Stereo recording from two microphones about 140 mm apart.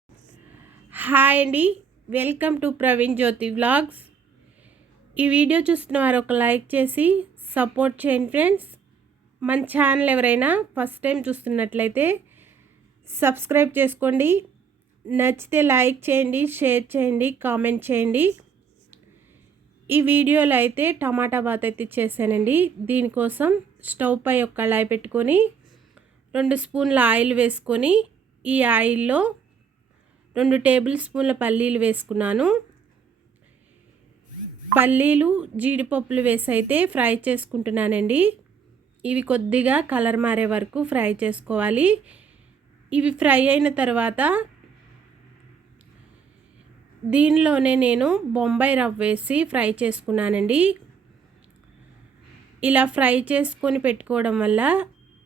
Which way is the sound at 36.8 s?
10° right (ahead or behind).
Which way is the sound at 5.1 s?
10° right (ahead or behind).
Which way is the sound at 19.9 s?
15° right (ahead or behind).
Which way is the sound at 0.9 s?
15° right (ahead or behind).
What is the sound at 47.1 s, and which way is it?
Speech, 10° right (ahead or behind).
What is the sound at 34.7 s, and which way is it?
Speech, 15° right (ahead or behind).